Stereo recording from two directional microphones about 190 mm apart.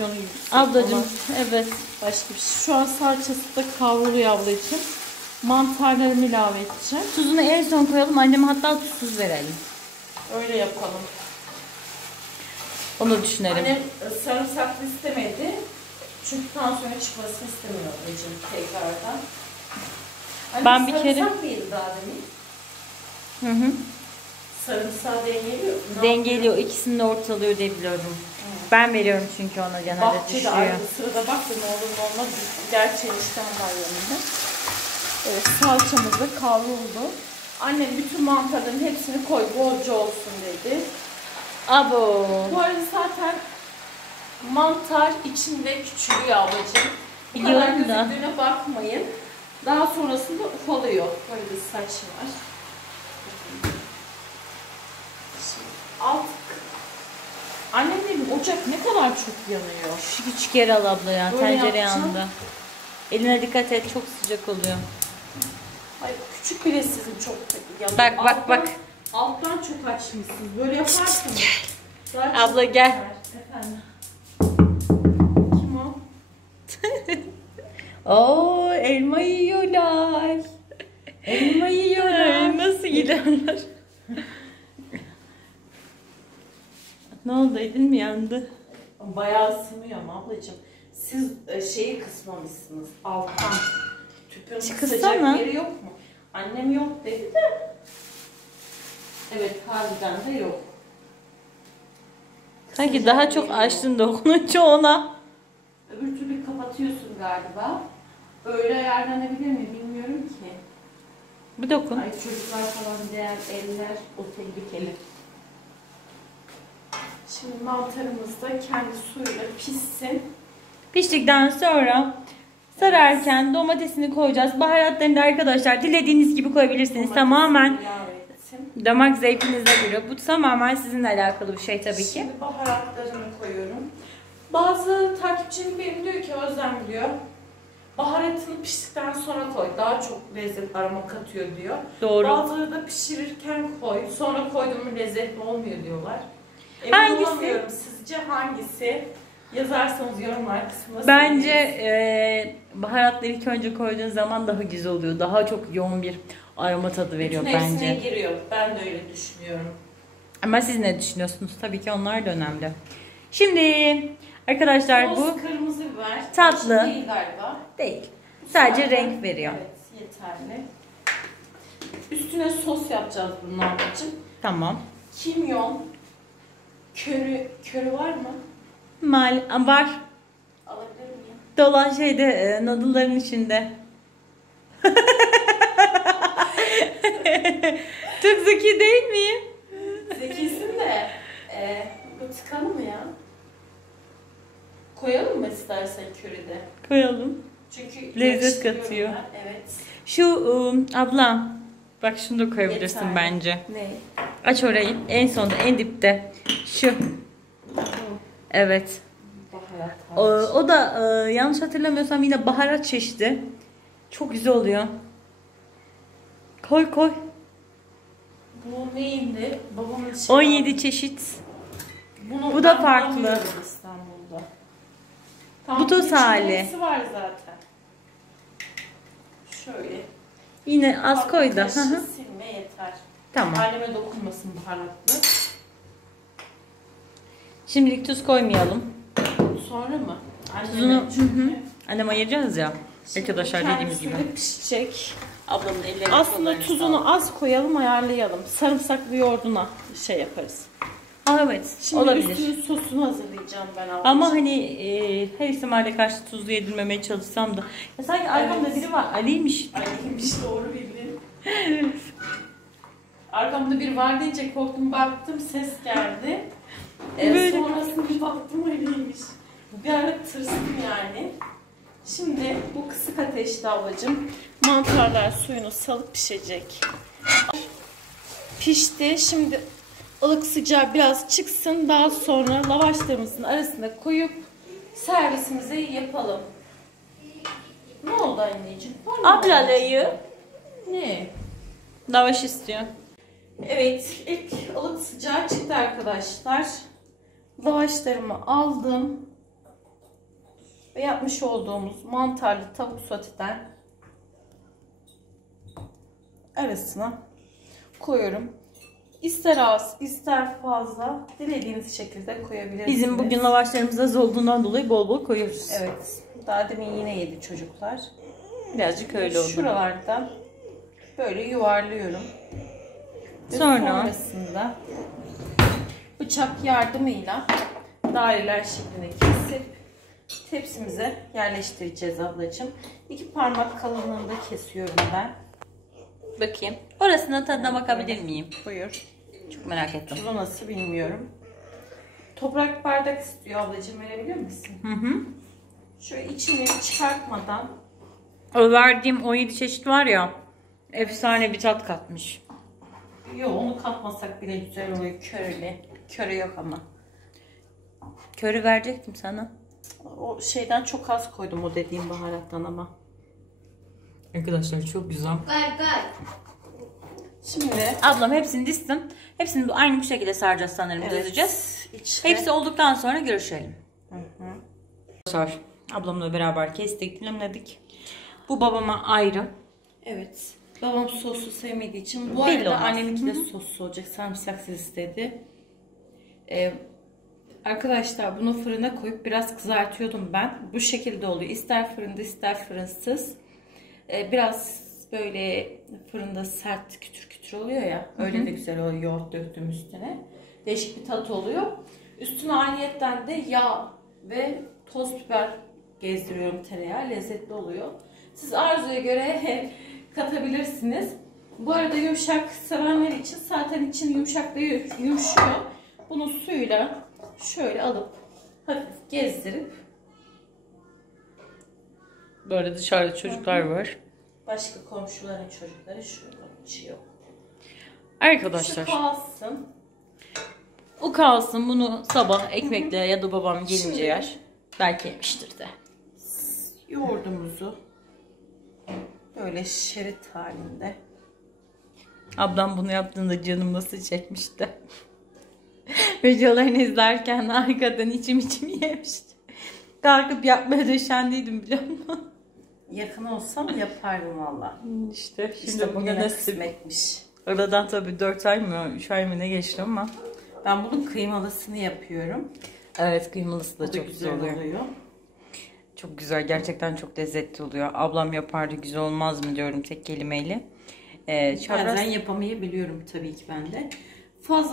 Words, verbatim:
Ablacığım evet başka bir şey. Şu an salçası da kavruluyor ablacığım. Mantarlarımı ilave edeceğim. Tuzunu en son koyalım. Anneme hatta tuzsuz verelim. Öyle yapalım. Onu düşünelim. Annem sarımsaklı istemedi. Çünkü tansiyonu çıkmasını istemiyor ablacığım tekrardan. Annem ben bir kere... Sarımsak mıydı daha demin? Hı hı. Sarımsağı dengeliyor. Dengeliyor. İkisini de ortalıyor diye biliyorum. Hı. Ben veriyorum çünkü ona genelde bahçede düşüyor. Bahçede sırada bak da ne olur ne olmaz. Gerçi enişten var yanında. Evet, salçamız da kavruldu. Annem bütün mantarların hepsini koy, bolca olsun dedi. Abo. Bu arada zaten mantar içinde küçülüyor ablacığım. Biliyorum da. Gözüktüğüne bakmayın. Daha sonrasında ufalıyor. Böyle bir saç var. Şimdi alt. Annem dedim ocak ne kadar çok yanıyor. Şu küçük yer al abla ya. Böyle tencere yanında. Eline dikkat et, çok sıcak oluyor. Ay küçük bile sizin çok yanıyor. Bak alttan, bak bak. Alttan çok açmışsınız. Böyle yaparsınız. Abla gel. Efendim. Kim o? Oo, elma yiyorlar. Elma yiyorlar. Nasıl gidiyorlar? Ne oldu? Elin mi yandı? Bayağı ısınıyor ama ablacığım. Siz şeyi kısmamışsınız. Alttan. Tüpün sıcak yeri yok mu? Annem yok dedi de. Evet, harbiden de yok. Sanki sıcak daha çok açtın dokununca ona. Öbür türlü kapatıyorsun galiba. Öyle ayarlanabilir mi bilmiyorum ki. Bir dokun. Ay çocuklar falan diğer eller o tehlikeli. Şimdi mantarımız da kendi suyuyla pişsin. Piştikten sonra sararken domatesini koyacağız. Baharatlarını da arkadaşlar dilediğiniz gibi koyabilirsiniz. Domatesini tamamen damak zevkinize göre. Bu tamamen sizinle alakalı bir şey tabii ki. Şimdi baharatlarını koyuyorum. Bazı takipçilerim benim diyor ki Özlem diyor. Baharatını piştikten sonra koy. Daha çok lezzet aroma katıyor diyor. Doğru. Bazıları da pişirirken koy. Sonra koydum mu lezzetli olmuyor diyorlar. Emin olamıyorum. Sizce hangisi? Yazarsanız yorumlar kısmında. Bence e, baharatları ilk önce koyduğun zaman daha güzel oluyor. Daha çok yoğun bir aroma tadı veriyor bütün bence. Hepsine giriyor. Ben de öyle düşünüyorum. Ama siz ne düşünüyorsunuz? Tabii ki onlar da önemli. Şimdi arkadaşlar toz bu kırmızı biber tatlı değil galiba. Değil. Sadece zaten renk veriyor. Evet, yeterli. Üstüne sos yapacağız bunun için. Tamam. Kimyon, körü, körü var mı? Mal var. Alabilir miyim? Dolan şeyde e, noodle'ların içinde. Çok zeki değil miyim? Zekisin de. E, bu tıkanı mı ya? Koyalım mı istersen köride? Koyalım. Çünkü lezzet katıyor. Evet. Şu um, ablam. Bak şunu da koyabilirsin yeterli bence. Ne? Aç orayı. En sonda, en dipte. Şu. Evet. Baharat. O, o da e, yanlış hatırlamıyorsam yine baharat çeşidi. Çok güzel oluyor. Koy koy. Bu neydi? Babamın için on yedi çeşit. Bunu bu da farklı. İstanbul'da. Tam bu toz hali. var zaten. Şöyle. Yine az koy da. Silme yeter. Tamam. Halime dokunmasın baharatlı. Şimdilik tuz koymayalım. Sonra mı? Tuzunu hı hı. Annem ayıracağız ya. Şimdi arkadaşlar dediğimiz gibi. Pişecek. Ablamın ellerine aslında tuzunu sağlık. Az koyalım, ayarlayalım. Sarımsaklı yoğurduna şey yaparız. Aa, evet. Şimdi olabilir. Üstünün sosunu hazırlayacağım ben ablacığım. Ama hani e, her ihtimale karşı tuzlu yedirmemeye çalışsam da. Ya sanki arkamda evet. Biri var. Ali'ymiş. Ali'ymiş, doğru bildin. Arkamda biri var deyince korktum, baktım, ses geldi. Ee, sonrasında baktım Ali'ymiş. Bir ara tırstım yani. Şimdi bu kısık ateşte ablacığım mantarlar suyunu salıp pişecek. Pişti. Şimdi ılık sıcağı biraz çıksın. Daha sonra lavaşlarımızın arasına koyup servisimizi yapalım. Ne oldu anneciğim? Ablalayı. Ne? Lavaş istiyor. Evet, ilk ılık sıcağı çıktı arkadaşlar. Lavaşlarımı aldım. Ve yapmış olduğumuz mantarlı tavuk soteden arasına koyuyorum. İster az, ister fazla dilediğiniz şekilde koyabilirsiniz. Bizim bugün lavaşlarımız az olduğundan dolayı bol bol koyuyoruz. Evet. Daha demin yine yedi çocuklar. Birazcık öyle oldu. Şuralardan böyle yuvarlıyorum. Sonra sonrasında bıçak yardımıyla daireler şeklinde kesip tepsimize yerleştireceğiz ablacığım. İki parmak kalınlığında kesiyorum ben. Bakayım. Orasına tadına bakabilir miyim? Buyur. Çok merak ettim. Tuzu nasıl bilmiyorum. Toprak bardak istiyor ablacığım, verebilir misin? Hı hı. Şöyle içini çıkartmadan. O verdiğim on yedi çeşit var ya, efsane bir tat katmış. Yok, onu katmasak bile güzel oluyor. Köreli. Köre yok ama. Köre verecektim sana. O şeyden çok az koydum, o dediğim baharattan ama. Arkadaşlar çok güzel. Gay gay. Şimdi ablam hepsini dizdim. Hepsini aynı bu şekilde saracağız sanırım. Evet. Dizeceğiz. İçine. Hepsi olduktan sonra görüşelim. Hı hı. Arkadaşlar ablamla beraber kestik, dilimledik. Bu babama ayrı. Evet. Babam soslu sevmediği için. Bu arada anneminki de soslu olacak. Sarımsaksız istedi. Ee, arkadaşlar bunu fırına koyup biraz kızartıyordum ben. Bu şekilde oluyor. İster fırında ister fırınsız. Ee, biraz böyle fırında sert kütür kütür oluyor ya. Öyle Hı -hı. de güzel oluyor yoğurt döktüm üstüne. Değişik bir tat oluyor. Üstüne ayrıyetten de yağ ve toz biber gezdiriyorum, tereyağı. Lezzetli oluyor. Siz arzuya göre katabilirsiniz. Bu arada yumuşak sevenler için zaten için yumuşak da yumuşuyor. Bunu suyla şöyle alıp hafif gezdirip. Böyle dışarıda çocuklar Hı -hı. var. Başka komşuların çocukları şurada içiyor. Arkadaşlar. Şu kalsın. O kalsın. Bunu sabah ekmekle Hı -hı. ya da babam gelince Şimdi, yer. Belki yemiştir de. Yoğurdumuzu böyle şerit halinde. Ablam bunu yaptığında canım nasıl çekmişti. Videolarını izlerken arkadan içim içim yemişti. Kalkıp yapmaya döşendiydim biliyor musun? Yakın olsam yapardım valla. İşte şimdi işte bugün nasip etmiş. Aradan tabii dört ay mı üç ay mı ne geçti ama. Ben bunun kıymalısını yapıyorum. Evet, kıymalısı da, da çok güzel oluyor. oluyor. Çok güzel, gerçekten çok lezzetli oluyor. Ablam yapardı, güzel olmaz mı diyorum tek kelimeyle. Ee, Bazen yapamayabiliyorum tabii ki ben de. Fazla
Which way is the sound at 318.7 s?
15° left (ahead or behind).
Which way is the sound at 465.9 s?
15° left (ahead or behind).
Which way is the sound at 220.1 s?
5° left (ahead or behind).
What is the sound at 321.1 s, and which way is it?
A woman's voice, 15° right (ahead or behind).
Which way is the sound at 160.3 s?
10° left (ahead or behind).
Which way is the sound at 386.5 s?
60° left (ahead or behind).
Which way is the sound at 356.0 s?
Centre (ahead or behind).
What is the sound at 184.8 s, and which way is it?
Giggle, 15° left (ahead or behind).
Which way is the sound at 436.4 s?
10° left (ahead or behind).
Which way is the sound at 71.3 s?
Centre (ahead or behind).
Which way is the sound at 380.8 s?
55° left (ahead or behind).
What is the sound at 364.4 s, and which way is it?
A woman's voice, 25° right (ahead or behind).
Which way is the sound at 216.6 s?
10° left (ahead or behind).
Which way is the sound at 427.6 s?
5° left (ahead or behind).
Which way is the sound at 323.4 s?
15° left (ahead or behind).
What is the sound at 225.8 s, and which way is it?
Speech, 20° left (ahead or behind).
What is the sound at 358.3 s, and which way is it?
A woman's voice, 15° left (ahead or behind).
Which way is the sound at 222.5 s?
15° left (ahead or behind).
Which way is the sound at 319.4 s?
20° right (ahead or behind).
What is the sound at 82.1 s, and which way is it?
Speech, 5° left (ahead or behind).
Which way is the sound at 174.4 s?
15° left (ahead or behind).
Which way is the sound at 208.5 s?
20° left (ahead or behind).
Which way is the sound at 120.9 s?
10° left (ahead or behind).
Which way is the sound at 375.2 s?
5° right (ahead or behind).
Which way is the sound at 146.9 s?
10° left (ahead or behind).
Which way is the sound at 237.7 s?
20° left (ahead or behind).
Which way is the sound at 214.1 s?
20° left (ahead or behind).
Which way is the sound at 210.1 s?
15° left (ahead or behind).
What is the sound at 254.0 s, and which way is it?
A woman's voice, 15° left (ahead or behind).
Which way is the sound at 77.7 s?
45° left (ahead or behind).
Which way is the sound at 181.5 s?
20° left (ahead or behind).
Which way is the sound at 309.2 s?
25° right (ahead or behind).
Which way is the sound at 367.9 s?
10° right (ahead or behind).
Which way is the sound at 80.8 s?
5° left (ahead or behind).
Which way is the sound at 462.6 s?
20° left (ahead or behind).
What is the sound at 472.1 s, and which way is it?
A woman's voice, 55° left (ahead or behind).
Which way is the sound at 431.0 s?
5° left (ahead or behind).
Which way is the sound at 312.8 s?
15° left (ahead or behind).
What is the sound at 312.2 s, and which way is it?
A woman's voice, 10° right (ahead or behind).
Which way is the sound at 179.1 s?
15° left (ahead or behind).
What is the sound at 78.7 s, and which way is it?
Music, 50° left (ahead or behind).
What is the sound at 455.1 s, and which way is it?
Speech, 20° left (ahead or behind).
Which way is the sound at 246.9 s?
25° right (ahead or behind).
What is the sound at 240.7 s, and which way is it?
A woman's voice, 20° left (ahead or behind).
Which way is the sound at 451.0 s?
15° left (ahead or behind).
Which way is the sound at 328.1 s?
10° right (ahead or behind).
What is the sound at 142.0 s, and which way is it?
A woman's voice, centre (ahead or behind).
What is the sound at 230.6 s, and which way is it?
Speech, 20° left (ahead or behind).